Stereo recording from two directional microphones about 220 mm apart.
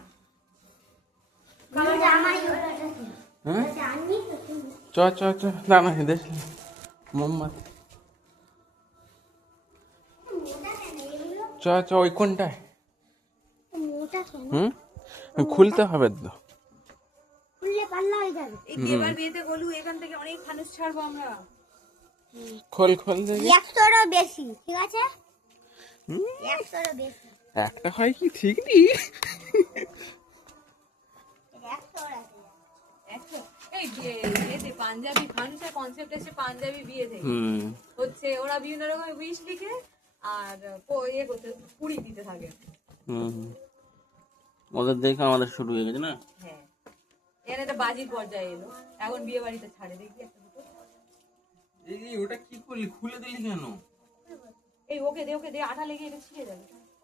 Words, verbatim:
চ চ চ না না দেখ মোহাম্মদ চ চ ওই কোনটায় হুম খুলতে হবে তো খুললে পাল্লা হয়ে যাবে এবার বিয়েতে বলু এখান থেকে অনেক ফানুস ছাড়বো আমরা খোল খোল দেখি একশোরও বেশি ঠিক আছে একশোরও বেশি একটা হয় কি ঠিক নি পাঞ্জাবি ফানুসের কনসেপ্ট আছে পাঞ্জাবি বিয়ে থেকে হচ্ছে ওরা বিভিন্ন রকমের উইশ লিখে আর ইয়ে করতে পুরি দিতে থাকে ওদের দেখে আমাদের শুরু হয়ে গেছে না হ্যাঁ এখানে একটা বাজির পর্যায়ে এলো এখন বিয়ে বাড়িতে ছাড়ে দেখি একটা এই ওটা কি করলি খুলে দিলি কেন এই ওকে দে ওকে দে আঠা লেগে এটা ছিঁড়ে যাবে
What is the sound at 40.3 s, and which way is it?
A woman's voice, 10° right (ahead or behind).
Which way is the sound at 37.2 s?
10° left (ahead or behind).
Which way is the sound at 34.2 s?
35° right (ahead or behind).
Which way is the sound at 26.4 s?
45° right (ahead or behind).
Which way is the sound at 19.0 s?
40° left (ahead or behind).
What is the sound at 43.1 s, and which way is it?
Speech, 15° left (ahead or behind).